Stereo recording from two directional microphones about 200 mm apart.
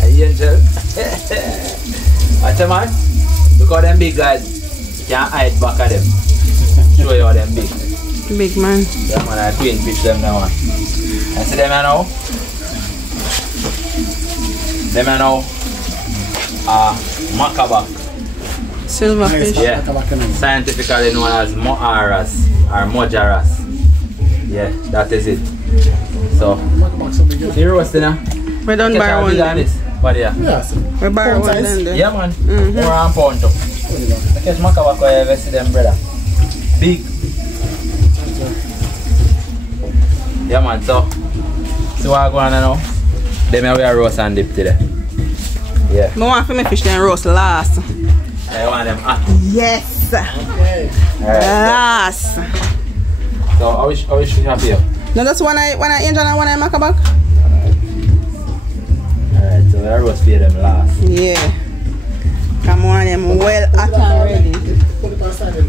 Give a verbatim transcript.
Hey, Angel. I tell man, look at them big guys. You can't hide back at them. Show you how them big. Big man. Yeah, man, I twin pitch them now. Man. I see them now. Them now. Uh, Macabac. Silverfish. Yeah. Scientifically known as Moaras or Mojaras. Yeah, that is it. So, you roasting now? We don't buy one then. But yeah. Yes. We buy one then. Yeah, man. Mm-hmm. More and pound up. I catch Macabac where you ever see them, brother. Big. Yeah, man. So, see what I'm going on now? Them we are roast and dip today. Yeah. I want for me fish then roast last. I want them hot. Yes. Okay. Right, last. So, so I wish I wish we have here. No, that's one I when I Angel and one I Macabac. Alright, so I roast for them last. Yeah. Come on, them well hot and ready.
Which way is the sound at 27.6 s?
10° left (ahead or behind).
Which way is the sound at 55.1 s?
20° right (ahead or behind).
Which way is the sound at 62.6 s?
10° right (ahead or behind).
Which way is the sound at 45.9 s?
Centre (ahead or behind).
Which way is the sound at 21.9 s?
5° left (ahead or behind).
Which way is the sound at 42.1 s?
Centre (ahead or behind).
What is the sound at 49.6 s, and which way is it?
Speech, 15° left (ahead or behind).